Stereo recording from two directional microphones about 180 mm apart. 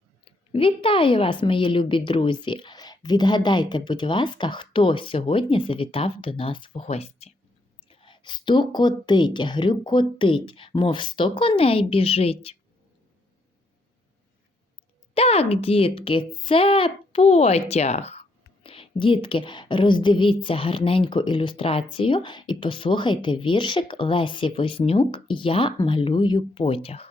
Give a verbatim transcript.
Вітаю вас, мої любі друзі! Відгадайте, будь ласка, хто сьогодні завітав до нас в гості. Стукотить, грюкотить, мов сто коней біжить. Так, дітки, це потяг. Дітки, роздивіться гарненьку ілюстрацію і послухайте віршик Лесі Вознюк «Я малюю потяг».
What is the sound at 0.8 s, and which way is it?
A woman's voice, 30° left (ahead or behind).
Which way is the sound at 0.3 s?
30° left (ahead or behind).